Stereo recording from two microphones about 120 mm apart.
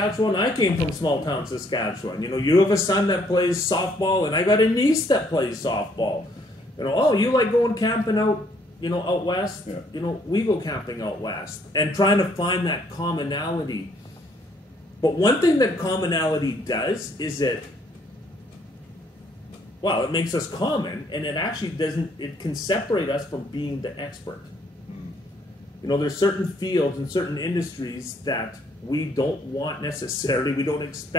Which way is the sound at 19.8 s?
40° left (ahead or behind).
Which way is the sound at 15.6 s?
30° left (ahead or behind).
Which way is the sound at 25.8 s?
35° left (ahead or behind).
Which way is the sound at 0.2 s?
35° left (ahead or behind).